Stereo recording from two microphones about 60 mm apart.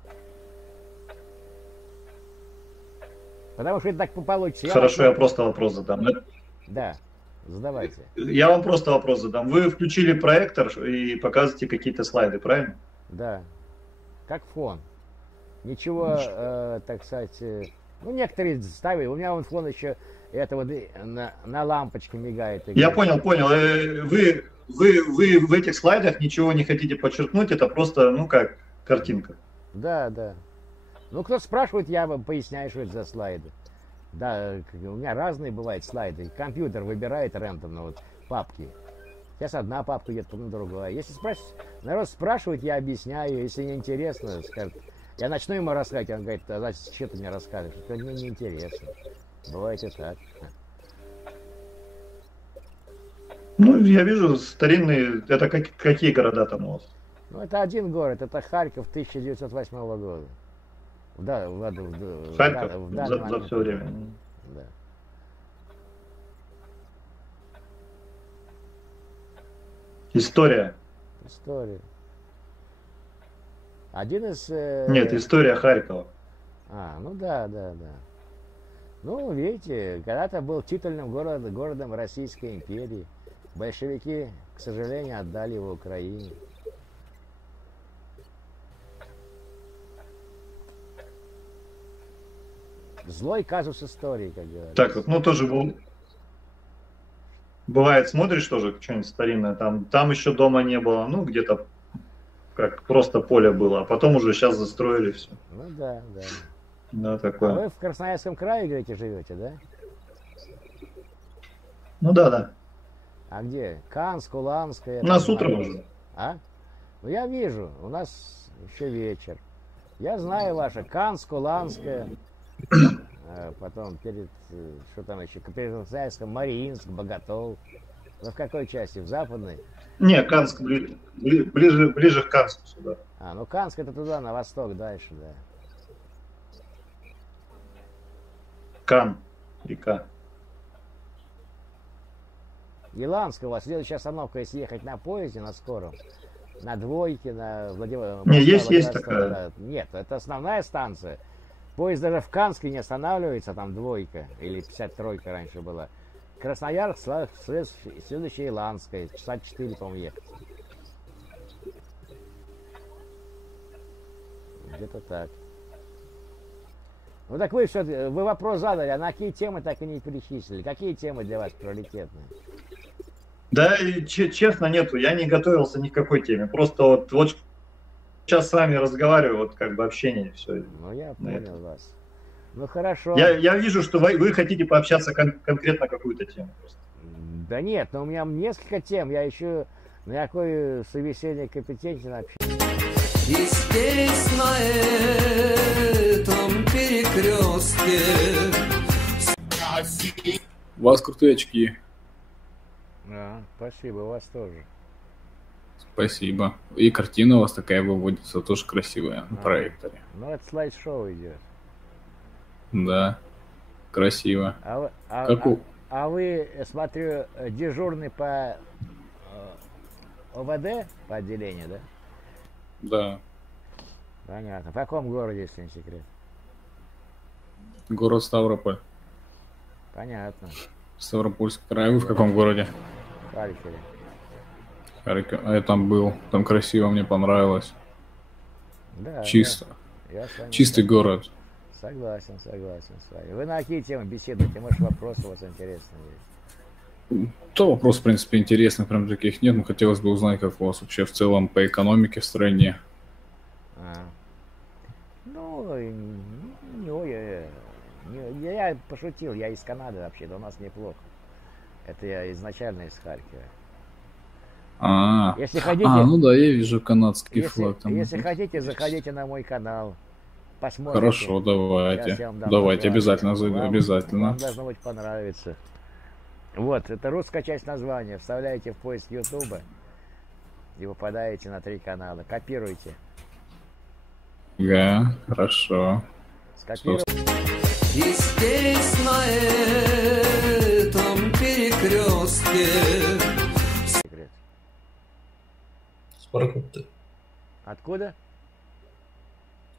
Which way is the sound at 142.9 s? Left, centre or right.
Right.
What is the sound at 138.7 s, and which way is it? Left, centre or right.
Speech, centre.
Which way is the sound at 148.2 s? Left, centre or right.
Centre.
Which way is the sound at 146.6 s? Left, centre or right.
Right.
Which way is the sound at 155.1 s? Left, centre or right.
Right.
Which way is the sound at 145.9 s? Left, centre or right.
Centre.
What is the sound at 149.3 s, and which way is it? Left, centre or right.
Speech, right.